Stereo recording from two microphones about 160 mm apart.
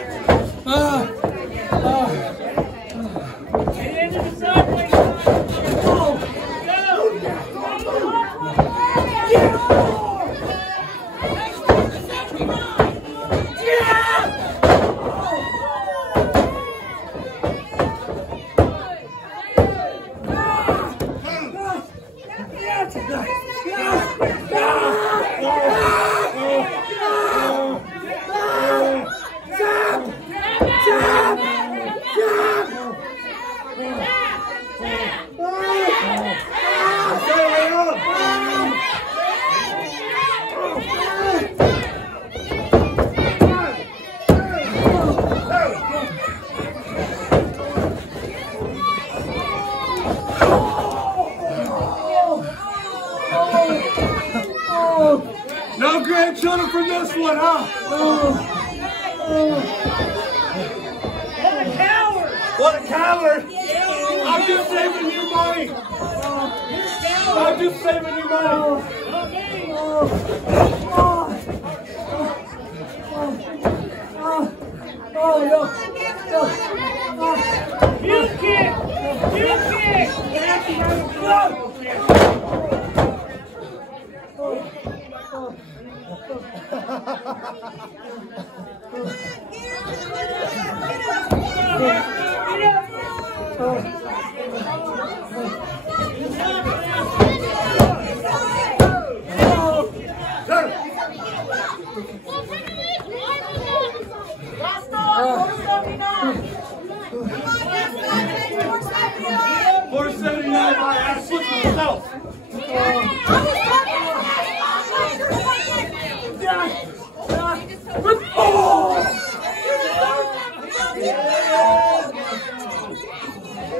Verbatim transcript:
Ah. Ah. No grandchildren from this one, huh? Oh. Oh. What a coward! What a coward! I'm just saving you money! I'm just saving you money! Oh, oh, oh, oh, no. You kick! You kick! No! four seventy-nine, I asked myself. Oh!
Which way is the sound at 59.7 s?
45° right (ahead or behind).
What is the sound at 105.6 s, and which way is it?
Chatter, 20° left (ahead or behind).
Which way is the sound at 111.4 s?
55° right (ahead or behind).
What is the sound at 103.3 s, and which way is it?
Chatter, 35° left (ahead or behind).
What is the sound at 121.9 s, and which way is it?
Chatter, 40° right (ahead or behind).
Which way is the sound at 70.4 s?
Centre (ahead or behind).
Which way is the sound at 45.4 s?
15° right (ahead or behind).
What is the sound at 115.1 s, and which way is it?
Children playing, 40° right (ahead or behind).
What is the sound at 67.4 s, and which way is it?
Speech, centre (ahead or behind).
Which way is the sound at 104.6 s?
20° left (ahead or behind).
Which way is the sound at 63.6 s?
40° right (ahead or behind).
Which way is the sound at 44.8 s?
Centre (ahead or behind).